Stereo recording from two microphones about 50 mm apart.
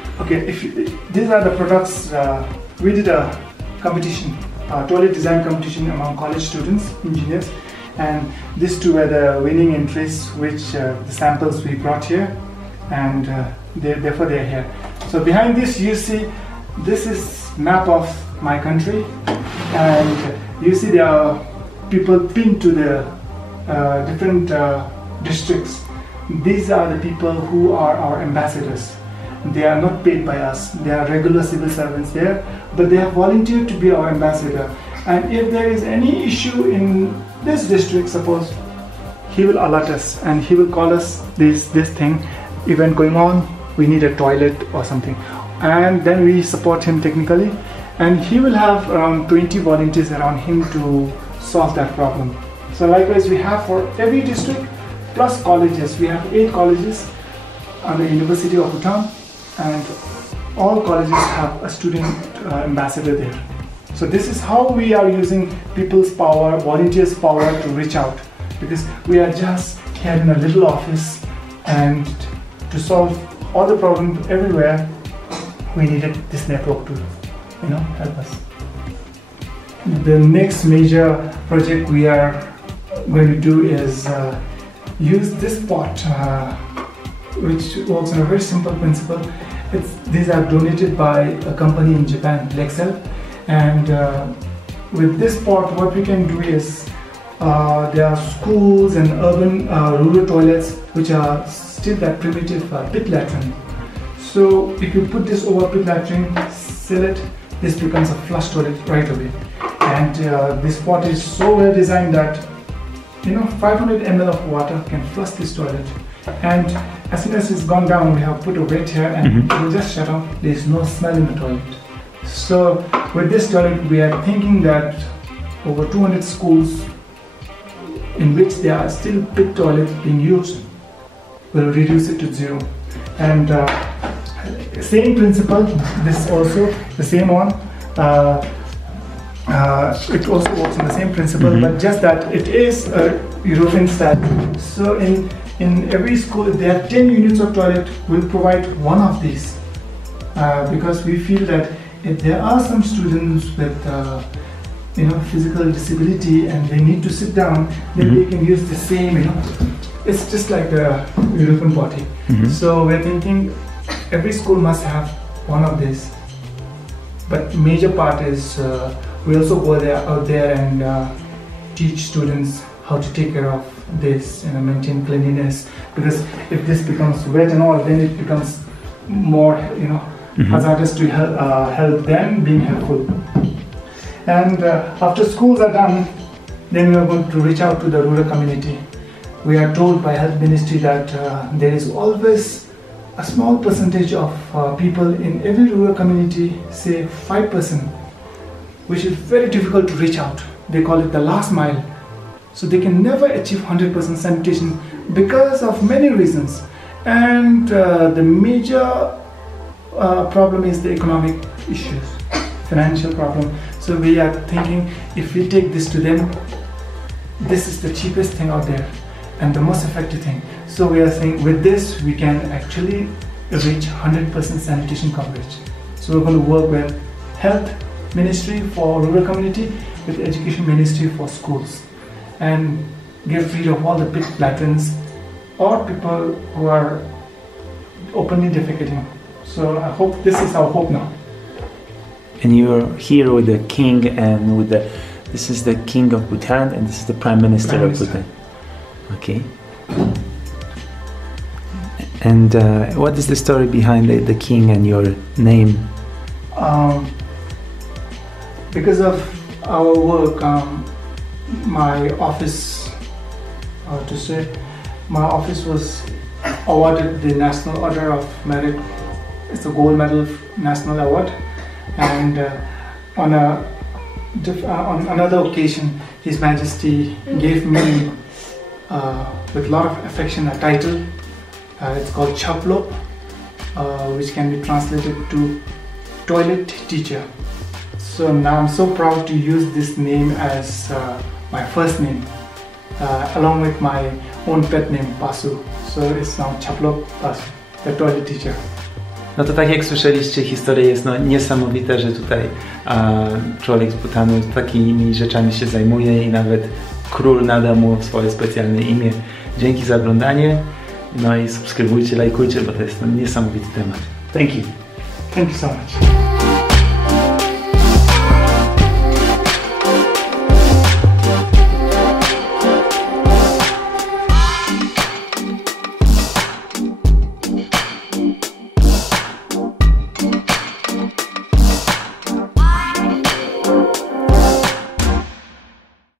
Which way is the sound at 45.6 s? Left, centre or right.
Centre.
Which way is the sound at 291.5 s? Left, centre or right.
Centre.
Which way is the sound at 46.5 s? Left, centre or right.
Centre.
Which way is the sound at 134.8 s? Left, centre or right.
Centre.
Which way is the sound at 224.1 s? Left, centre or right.
Centre.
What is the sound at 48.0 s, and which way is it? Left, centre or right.
A man's voice, centre.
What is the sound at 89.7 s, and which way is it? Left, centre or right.
Speech, centre.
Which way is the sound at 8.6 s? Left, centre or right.
Centre.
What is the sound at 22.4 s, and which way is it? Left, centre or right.
Speech, centre.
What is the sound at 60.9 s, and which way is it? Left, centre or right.
A man's voice, centre.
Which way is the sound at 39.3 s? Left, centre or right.
Centre.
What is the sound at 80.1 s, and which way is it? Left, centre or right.
Speech, centre.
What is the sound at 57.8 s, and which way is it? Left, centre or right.
Speech, centre.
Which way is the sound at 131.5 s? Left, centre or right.
Centre.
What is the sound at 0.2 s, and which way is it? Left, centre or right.
Speech, centre.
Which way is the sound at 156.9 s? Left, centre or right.
Centre.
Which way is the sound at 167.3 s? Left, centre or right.
Centre.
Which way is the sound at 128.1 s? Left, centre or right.
Centre.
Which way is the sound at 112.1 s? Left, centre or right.
Centre.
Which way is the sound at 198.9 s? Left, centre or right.
Centre.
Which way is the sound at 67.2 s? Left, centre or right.
Centre.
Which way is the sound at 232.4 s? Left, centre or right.
Centre.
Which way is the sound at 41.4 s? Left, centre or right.
Right.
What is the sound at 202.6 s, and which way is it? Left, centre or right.
Speech, centre.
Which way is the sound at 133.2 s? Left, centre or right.
Centre.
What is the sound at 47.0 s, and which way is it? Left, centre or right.
Speech, right.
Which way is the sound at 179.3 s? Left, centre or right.
Centre.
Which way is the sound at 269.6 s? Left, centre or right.
Centre.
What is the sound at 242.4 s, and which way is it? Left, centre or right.
Speech, centre.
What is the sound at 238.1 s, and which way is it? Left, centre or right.
Speech, centre.